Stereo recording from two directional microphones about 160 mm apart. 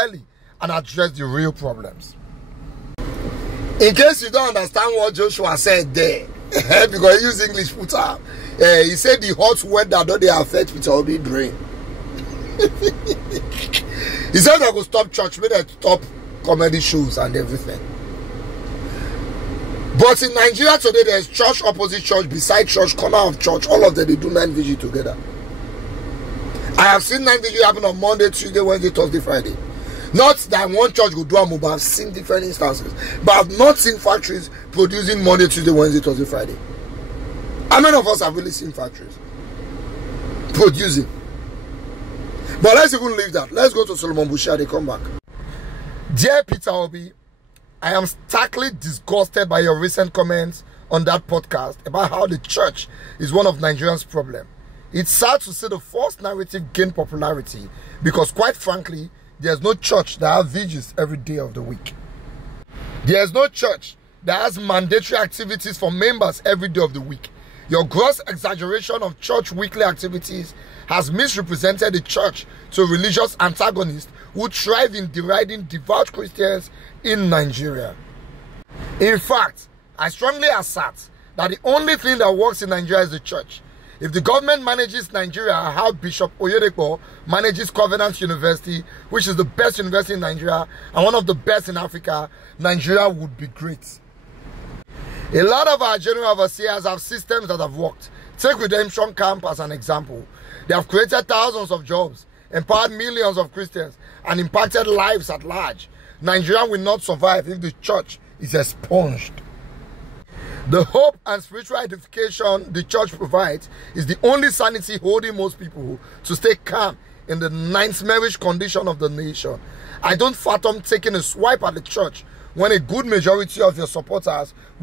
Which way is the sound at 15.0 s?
30° left (ahead or behind).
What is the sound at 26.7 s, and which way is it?
Speech, 25° left (ahead or behind).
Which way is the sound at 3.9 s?
25° left (ahead or behind).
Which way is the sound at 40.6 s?
15° left (ahead or behind).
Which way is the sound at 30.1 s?
25° left (ahead or behind).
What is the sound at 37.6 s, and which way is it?
Speech, 20° left (ahead or behind).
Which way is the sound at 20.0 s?
25° left (ahead or behind).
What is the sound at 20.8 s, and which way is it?
Speech, 25° left (ahead or behind).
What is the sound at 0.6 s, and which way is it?
A man's voice, centre (ahead or behind).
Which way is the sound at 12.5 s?
15° left (ahead or behind).